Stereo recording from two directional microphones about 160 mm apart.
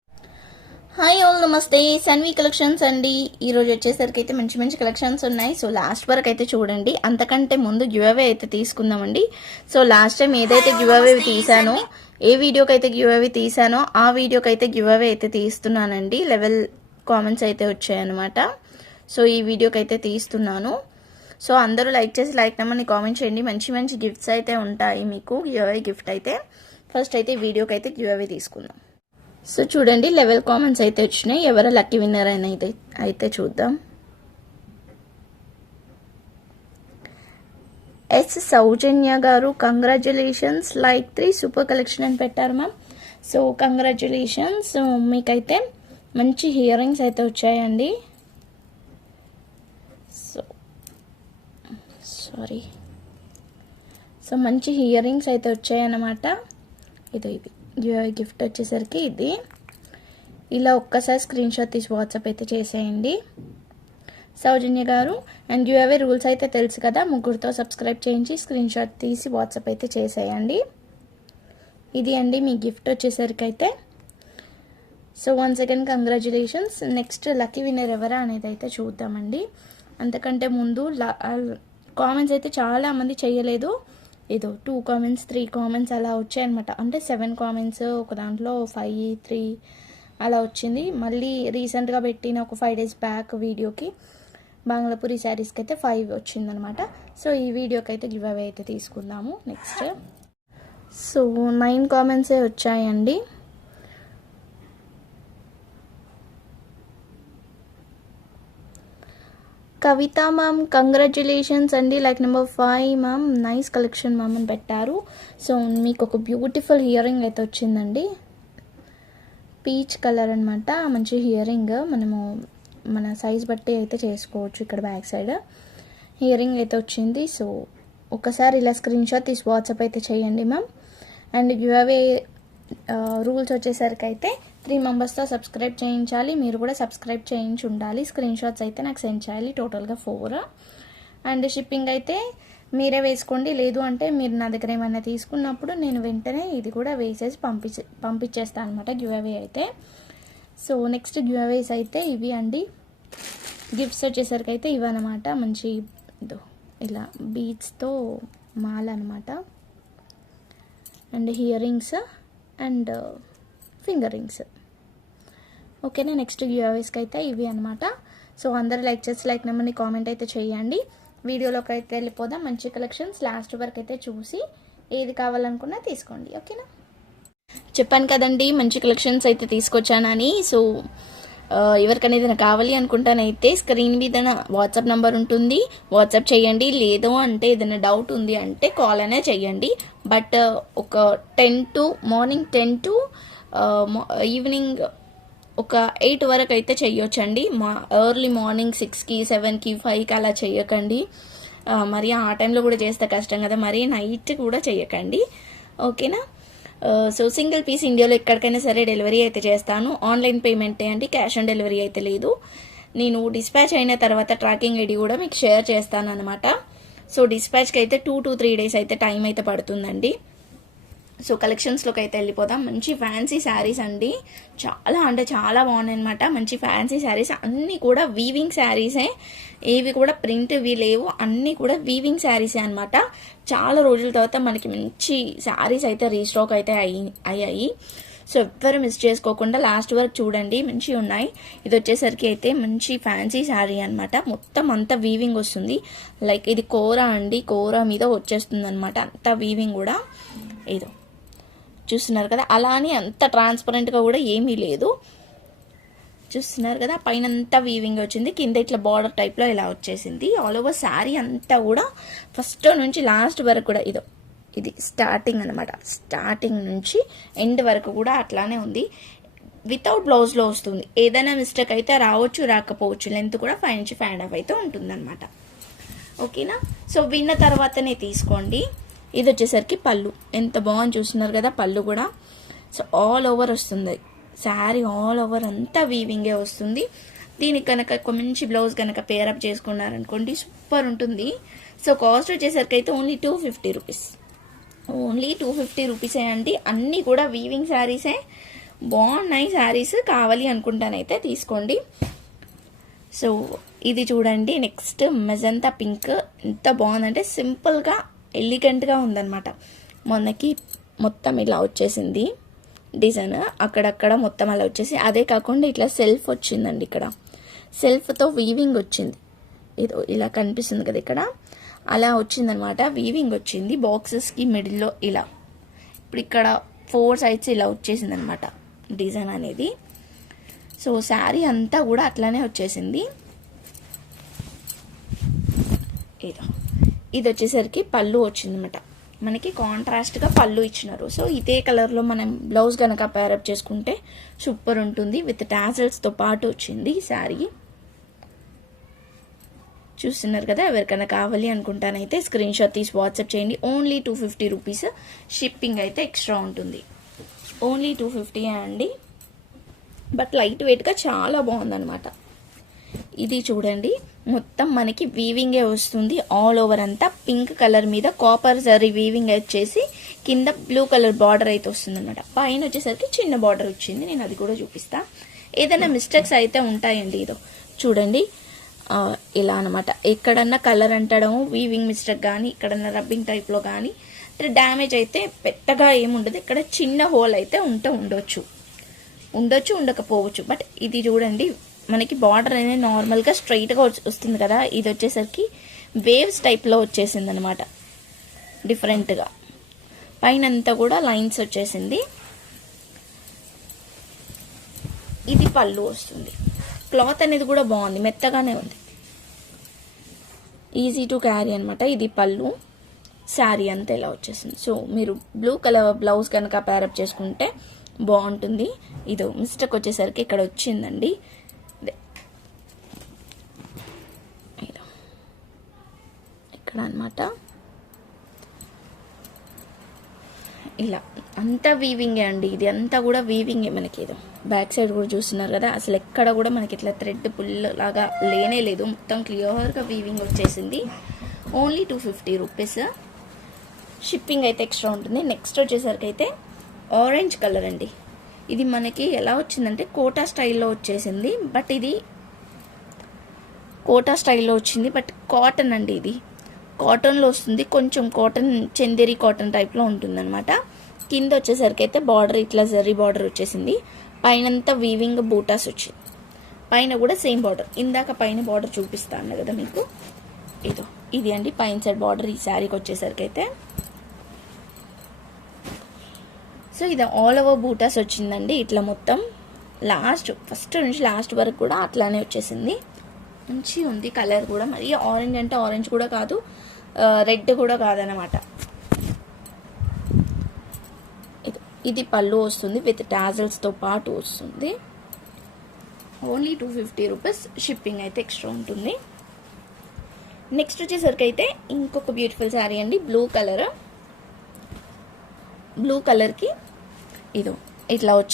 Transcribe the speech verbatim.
Hi all, నమస్తే. Sanvi collections అండి. ఈరోజు వచ్చేసరికి అయితే మంచి మంచి కలెక్షన్స్ ఉన్నాయి. సో లాస్ట్ వరకు అయితే చూడండి. అంతకంటే ముందు గివ్ అవే అయితే తీసుకుందామండి. సో లాస్ట్ టైం ఏదైతే గివ్ అవే తీసానో, ఏ వీడియోకి అయితే గివ్ అవే తీసానో ఆ వీడియోకి అయితే గివ్ అవే అయితే తీస్తున్నానండి. లెవెల్ కామెంట్స్ అయితే వచ్చాయన్నమాట. సో ఈ వీడియోకి అయితే తీస్తున్నాను. సో అందరూ లైక్ చేసి లైక్ నెంబర్ని కామెంట్ చేయండి. మంచి మంచి గిఫ్ట్స్ అయితే ఉంటాయి మీకు. గివ్ అవే గిఫ్ట్ అయితే ఫస్ట్ అయితే వీడియోకి అయితే గివ్ అవే తీసుకుందాం. సో చూడండి, లెవెల్ కామెంట్స్ అయితే వచ్చినాయి. ఎవరు లక్కీ విన్నర్ అయినా అయితే అయితే చూద్దాం. ఎస్ సౌజన్య గారు congratulations, like three super collection అని పెట్టారు మ్యామ్. సో కంగ్రాచులేషన్స్, మీకైతే మంచి హియరింగ్స్ అయితే వచ్చాయండి. సో సారీ సో మంచి హియరింగ్స్ అయితే వచ్చాయన్నమాట. ఇదో ఇది గిఫ్ట్ వచ్చేసరికి ఇది. ఇలా ఒక్కసారి స్క్రీన్ షాట్ తీసి వాట్సాప్ అయితే చేసేయండి సౌజన్య గారు. అండ్ గివ్ అవే రూల్స్ అయితే తెలుసు కదా, ముగ్గురితో సబ్స్క్రైబ్ చేయించి స్క్రీన్ షాట్ తీసి వాట్సాప్ అయితే చేసేయండి. ఇది అండి మీ గిఫ్ట్ వచ్చేసరికి అయితే. So one second congratulations. Next lucky winner ఎవరా అనేది అయితే చూద్దామండి. అంతకంటే ముందు కామెంట్స్ అయితే చాలా మంది చేయలేదు. ఏదో టూ కామెంట్స్ త్రీ కామెంట్స్ అలా వచ్చాయన్నమాట. అంటే సెవెన్ కామెంట్స్, ఒక దాంట్లో ఫైవ్ త్రీ అలా వచ్చింది. మళ్ళీ రీసెంట్గా పెట్టిన ఒక ఫైవ్ డేస్ బ్యాక్ వీడియోకి బంగ్లాపూరి శారీస్కి అయితే ఫైవ్ వచ్చిందనమాట. సో ఈ వీడియోకి అయితే గివ్ అవే అయితే తీసుకుందాము. నెక్స్ట్ సో నైన్ కామెంట్సే వచ్చాయండి. కవిత మ్యామ్ కంగ్రాచులేషన్స్ అండి, like number five ma'am. Nice collection ma'am అని పెట్టారు. సో మీకు ఒక బ్యూటిఫుల్ హియరింగ్ అయితే వచ్చిందండి. పీచ్ కలర్ అనమాట. మంచి హియరింగ్, మనము మన సైజ్ బట్టి అయితే చేసుకోవచ్చు. ఇక్కడ బ్యాక్ సైడ్ హియరింగ్ అయితే వచ్చింది. సో ఒకసారి ఇలా స్క్రీన్ షాట్ తీసి వాట్సాప్ అయితే చేయండి ma'am. And give away rules వచ్చేసరికి అయితే త్రీ మెంబర్స్తో సబ్స్క్రైబ్ చేయించాలి. మీరు కూడా సబ్స్క్రైబ్ చేయించి ఉండాలి. స్క్రీన్ షాట్స్ అయితే నాకు సెండ్ చేయాలి. టోటల్గా ఫోర్. అండ్ షిప్పింగ్ అయితే మీరే వేసుకోండి. లేదు అంటే మీరు నా దగ్గర ఏమైనా తీసుకున్నప్పుడు నేను వెంటనే ఇది కూడా వేసేసి పంపించే పంపించేస్తాను అనమాట గివ్ అవే అయితే. సో నెక్స్ట్ గివ్ అవేస్ అయితే ఇవి అండి. గిఫ్ట్స్ వచ్చేసరికి అయితే ఇవి అనమాట. మంచి ఇలా బీడ్స్తో మాల అనమాట. And hearings and finger rings. ఓకేనా. నెక్స్ట్ గివ్ అవేస్కి అయితే ఇవి అనమాట. సో అందరూ లైక్ చేసి లైక్ నెంబర్ని కామెంట్ అయితే చేయండి. వీడియోలోకి అయితే వెళ్ళిపోదాం. మంచి కలెక్షన్స్ లాస్ట్ వరకు అయితే చూసి ఏది కావాలనుకున్నా తీసుకోండి. ఓకేనా. చెప్పాను కదండి మంచి కలెక్షన్స్ అయితే తీసుకొచ్చానని. సో ఎవరికనేది నాకు కావాలి అనుకుంటానైతే స్క్రీన్ మీద వాట్సాప్ నెంబర్ ఉంటుంది, వాట్సాప్ చేయండి. లేదు అంటే ఏదైనా డౌట్ ఉంది అంటే కాల్ అనే చేయండి. బట్ ఒక ten to morning ten to evening ఒక ఎయిట్ వరకు అయితే చెయ్యొచ్చండి. మా ఎర్లీ మార్నింగ్ సిక్స్కి సెవెన్కి ఫైవ్కి అలా చెయ్యకండి. మరి ఆ టైంలో కూడా చేస్తే కష్టం కదా, మరి నైట్ కూడా చెయ్యకండి. ఓకేనా. సో సింగిల్ పీస్ ఇండియాలో ఎక్కడికైనా సరే డెలివరీ అయితే చేస్తాను. ఆన్లైన్ పేమెంటే అండి, క్యాష్ ఆన్ డెలివరీ అయితే లేదు. నేను డిస్పాచ్ అయిన తర్వాత ట్రాకింగ్ ఐడి కూడా మీకు షేర్ చేస్తాను అనమాట. సో డిస్పాచ్కి అయితే టూ టు త్రీ డేస్ అయితే టైం అయితే పడుతుందండి. సో కలెక్షన్స్లోకి అయితే వెళ్ళిపోదాం. మంచి ఫ్యాన్సీ శారీస్ అండి. చాలా అంటే చాలా బాగున్నాయి అనమాట. మంచి ఫ్యాన్సీ శారీస్ అన్నీ కూడా వీవింగ్ శారీసే. ఏవి కూడా ప్రింట్ ఇవి లేవు, అన్నీ కూడా వీవింగ్ శారీసే అనమాట. చాలా రోజుల తర్వాత మనకి మంచి శారీస్ అయితే రీస్టాక్ అయితే అయ్యి అయ్యాయి సో ఎవ్వరు మిస్ చేసుకోకుండా లాస్ట్ వరకు చూడండి. మంచిగా ఉన్నాయి. ఇది వచ్చేసరికి అయితే మంచి ఫ్యాన్సీ శారీ అనమాట. మొత్తం అంతా వీవింగ్ వస్తుంది. లైక్ ఇది కోరా అండి, కోరా మీద వచ్చేస్తుంది అనమాట. అంతా వీవింగ్ కూడా ఏదో చూస్తున్నారు కదా. అలా అని అంత ట్రాన్స్పరెంట్గా కూడా ఏమీ లేదు. చూస్తున్నారు కదా, పైన అంతా వీవింగ్ వచ్చింది, కింద ఇట్లా బార్డర్ టైప్లో ఇలా వచ్చేసింది. ఆల్ ఓవర్ శారీ అంతా కూడా ఫస్ట్ నుంచి లాస్ట్ వరకు కూడా ఇదో ఇది స్టార్టింగ్ అనమాట. స్టార్టింగ్ నుంచి ఎండ్ వరకు కూడా అట్లానే ఉంది. వితౌట్ బ్లౌజ్లో వస్తుంది. ఏదైనా మిస్టేక్ అయితే రావచ్చు, రాకపోవచ్చు. లెంత్ కూడా ఫైవ్ నుంచి ఫైవ్ అండ్ హాఫ్ అయితే ఉంటుందన్నమాట. ఓకేనా? సో విన్న తర్వాతనే తీసుకోండి. ఇది వచ్చేసరికి పళ్ళు. ఎంత బాగుంది చూస్తున్నారు కదా పళ్ళు కూడా. సో ఆల్ ఓవర్ వస్తుంది శారీ, ఆల్ ఓవర్ అంతా వీవింగే వస్తుంది. దీనికి కనుక ఒక మంచి బ్లౌజ్ కనుక పేరప్ చేసుకున్నారనుకోండి సూపర్ ఉంటుంది. సో కాస్ట్ వచ్చేసరికి అయితే only two fifty rupees only two fifty రూపీసే అండి. అన్నీ కూడా వీవింగ్ శారీసే, బాగున్నాయి శారీస్. కావాలి అనుకుంటానైతే తీసుకోండి. సో ఇది చూడండి, నెక్స్ట్ మెజంతా పింక్. ఎంత బాగుందంటే సింపుల్గా ఎలిగెంట్గా ఉందన్నమాట. మొన్నకి మొత్తం ఇలా వచ్చేసింది డిజైన్, అక్కడక్కడ మొత్తం అలా వచ్చేసి, అదే కాకుండా ఇట్లా సెల్ఫ్ వచ్చిందండి. ఇక్కడ సెల్ఫ్తో వీవింగ్ వచ్చింది. ఇది ఇలా కనిపిస్తుంది కదా, ఇక్కడ అలా వచ్చిందనమాట. వీవింగ్ వచ్చింది బాక్సెస్కి మిడిల్లో ఇలా. ఇప్పుడు ఇక్కడ ఫోర్ సైడ్స్ ఇలా వచ్చేసింది అనమాట డిజైన్ అనేది. సో శారీ అంతా కూడా అట్లానే వచ్చేసింది. ఇది ఇది వచ్చేసరికి పళ్ళు వచ్చిందనమాట. మనకి కాంట్రాస్ట్గా పళ్ళు ఇచ్చినారు. సో ఇదే కలర్లో మనం బ్లౌజ్ కనుక పేరప్ చేసుకుంటే సూపర్ ఉంటుంది. విత్ టాజల్స్తో పాటు వచ్చింది శారీ. చూస్తున్నారు కదా, ఎవరికైనా కావాలి అనుకుంటానైతే స్క్రీన్ షాట్ తీసి వాట్సాప్ చేయండి. Only two fifty rupees. Shipping అయితే ఎక్స్ట్రా ఉంటుంది. ఓన్లీ టూ ఫిఫ్టీ అండి. బట్ లైట్ వెయిట్గా చాలా బాగుందన్నమాట. ఇది చూడండి, మొత్తం మనకి వీవింగే వస్తుంది. ఆల్ ఓవర్ అంతా పింక్ కలర్ మీద కాపర్ జరీ వీవింగ్ వచ్చేసి కింద బ్లూ కలర్ బార్డర్ అయితే వస్తుంది అనమాట. పైన వచ్చేసరికి చిన్న బార్డర్ వచ్చింది. నేను అది కూడా చూపిస్తా. ఏదైనా మిస్టేక్స్ అయితే ఉంటాయండి. ఇదో చూడండి, ఇలా అనమాట. ఎక్కడన్నా కలర్ అంటడము, వీవింగ్ మిస్టేక్ కానీ, ఎక్కడన్నా రబ్బింగ్ టైప్లో కానీ డ్యామేజ్ అయితే పెద్దగా ఏముండదు. ఇక్కడ చిన్న హోల్ అయితే ఉంటే ఉండొచ్చు ఉండొచ్చు ఉండకపోవచ్చు. బట్ ఇది చూడండి, మనకి బార్డర్ అనేది నార్మల్గా స్ట్రైట్గా వస్తుంది కదా, ఇది వచ్చేసరికి వేవ్స్ టైప్లో వచ్చేసింది అనమాట. డిఫరెంట్గా పైన అంతా కూడా లైన్స్ వచ్చేసింది. ఇది పళ్ళు వస్తుంది. క్లాత్ అనేది కూడా బాగుంది, మెత్తగానే ఉంది. ఈజీ టు క్యారీ అనమాట. ఇది పళ్ళు. శారీ అంతా ఇలా వచ్చేసింది. సో మీరు బ్లూ కలర్ బ్లౌజ్ కనుక పేరప్ చేసుకుంటే బాగుంటుంది. ఇది మిస్టేక్ వచ్చేసరికి ఇక్కడ వచ్చిందండి. ఇక్కడ అనమాట ఇలా అంతా వీవింగే అండి. ఇది అంతా కూడా వీవింగే మనకి. ఏదో బ్యాక్ సైడ్ కూడా చూస్తున్నారు కదా, అసలు ఎక్కడ కూడా మనకి ఇట్లా థ్రెడ్ పుల్ లాగా లేనే లేదు. మొత్తం క్లియర్గా వీవింగ్ వచ్చేసింది. Only two fifty rupees. Shipping అయితే ఎక్స్ట్రా ఉంటుంది. నెక్స్ట్ వచ్చేసరికి అయితే ఆరెంజ్ కలర్ అండి. ఇది మనకి ఎలా వచ్చిందంటే కోటా స్టైల్లో వచ్చేసింది. బట్ ఇది కోటా స్టైల్లో వచ్చింది, బట్ కాటన్ అండి. ఇది కాటన్లో వస్తుంది. కొంచెం కాటన్, చందేరి కాటన్ టైప్లో ఉంటుంది అనమాట. కింద వచ్చేసరికి అయితే బార్డర్ ఇట్లా జరీ బార్డర్ వచ్చేసింది. పైనంతా వీవింగ్ బూటాస్ వచ్చింది. పైన కూడా సేమ్ బార్డర్. ఇందాక పైన బార్డర్ చూపిస్తాను కదా మీకు. ఇదో ఇది అండి పైన సైడ్ బార్డర్ ఈ శారీకి వచ్చేసరికి అయితే. సో ఇది ఆల్ ఓవర్ బూటాస్ వచ్చిందండి. ఇట్లా మొత్తం లాస్ట్ ఫస్ట్ నుంచి లాస్ట్ వరకు కూడా అట్లానే వచ్చేసింది. మంచి ఉంది కలర్ కూడా. మరి ఆరెంజ్ అంటే ఆరెంజ్ కూడా కాదు, రెడ్ కూడా కాదనమాట. ఇది ఇది పళ్ళు వస్తుంది, విత్ టాజల్స్తో పాటు వస్తుంది. Only two fifty rupees. Shipping అయితే ఎక్స్ట్రా ఉంటుంది. నెక్స్ట్ వచ్చేసరికి అయితే ఇంకొక బ్యూటిఫుల్ శారీ అండి. Blue colour. బ్లూ కలర్కి ఇదో ఇట్లా వచ్చి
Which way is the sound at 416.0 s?
30° left (ahead or behind).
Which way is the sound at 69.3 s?
20° left (ahead or behind).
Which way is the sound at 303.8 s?
45° left (ahead or behind).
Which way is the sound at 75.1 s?
25° left (ahead or behind).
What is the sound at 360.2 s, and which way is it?
A woman's voice, 40° left (ahead or behind).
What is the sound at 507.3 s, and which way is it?
A woman's voice, 55° left (ahead or behind).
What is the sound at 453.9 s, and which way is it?
A woman's voice, 50° left (ahead or behind).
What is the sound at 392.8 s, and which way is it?
A woman's voice, 45° left (ahead or behind).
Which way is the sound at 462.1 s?
35° left (ahead or behind).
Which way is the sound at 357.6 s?
40° left (ahead or behind).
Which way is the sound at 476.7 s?
50° left (ahead or behind).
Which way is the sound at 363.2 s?
35° left (ahead or behind).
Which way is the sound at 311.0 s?
30° left (ahead or behind).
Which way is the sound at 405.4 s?
45° left (ahead or behind).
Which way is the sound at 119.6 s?
25° left (ahead or behind).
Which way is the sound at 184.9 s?
25° left (ahead or behind).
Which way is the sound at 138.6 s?
25° left (ahead or behind).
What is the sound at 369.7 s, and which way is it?
A woman's voice, 50° left (ahead or behind).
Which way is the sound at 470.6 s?
45° left (ahead or behind).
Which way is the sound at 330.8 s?
55° left (ahead or behind).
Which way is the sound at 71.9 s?
25° left (ahead or behind).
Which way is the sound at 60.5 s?
25° left (ahead or behind).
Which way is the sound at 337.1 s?
45° left (ahead or behind).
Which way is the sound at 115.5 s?
25° left (ahead or behind).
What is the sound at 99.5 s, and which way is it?
Speech, 40° left (ahead or behind).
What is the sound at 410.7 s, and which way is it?
A woman's voice, 30° left (ahead or behind).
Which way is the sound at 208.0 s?
30° left (ahead or behind).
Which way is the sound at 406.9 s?
50° left (ahead or behind).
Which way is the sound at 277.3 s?
50° left (ahead or behind).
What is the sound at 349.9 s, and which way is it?
Speech, 45° left (ahead or behind).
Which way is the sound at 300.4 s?
45° left (ahead or behind).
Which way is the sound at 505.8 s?
35° left (ahead or behind).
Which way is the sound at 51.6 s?
30° left (ahead or behind).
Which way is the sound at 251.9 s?
40° left (ahead or behind).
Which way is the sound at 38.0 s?
20° left (ahead or behind).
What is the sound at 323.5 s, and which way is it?
A woman's voice, 45° left (ahead or behind).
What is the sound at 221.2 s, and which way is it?
Speech, 60° left (ahead or behind).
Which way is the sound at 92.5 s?
20° left (ahead or behind).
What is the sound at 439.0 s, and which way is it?
Speech, 60° left (ahead or behind).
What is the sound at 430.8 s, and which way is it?
A woman's voice, 40° left (ahead or behind).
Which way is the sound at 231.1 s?
40° left (ahead or behind).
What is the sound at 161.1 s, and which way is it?
Speech, 30° left (ahead or behind).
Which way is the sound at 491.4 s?
30° left (ahead or behind).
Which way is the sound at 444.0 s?
35° left (ahead or behind).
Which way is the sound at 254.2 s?
40° left (ahead or behind).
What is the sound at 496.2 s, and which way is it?
Speech, 70° left (ahead or behind).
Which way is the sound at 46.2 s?
35° left (ahead or behind).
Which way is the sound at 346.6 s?
50° left (ahead or behind).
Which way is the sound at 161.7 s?
25° left (ahead or behind).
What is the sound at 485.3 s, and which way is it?
A woman's voice, 35° left (ahead or behind).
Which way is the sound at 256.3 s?
40° left (ahead or behind).